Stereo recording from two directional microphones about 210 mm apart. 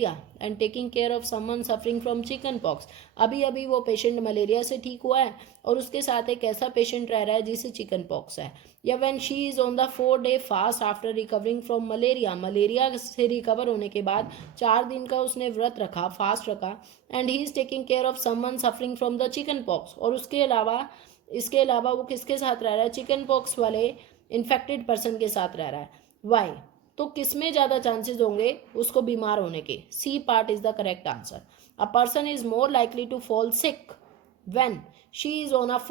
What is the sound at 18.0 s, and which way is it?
A woman's voice, 30° left (ahead or behind).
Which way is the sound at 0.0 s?
30° left (ahead or behind).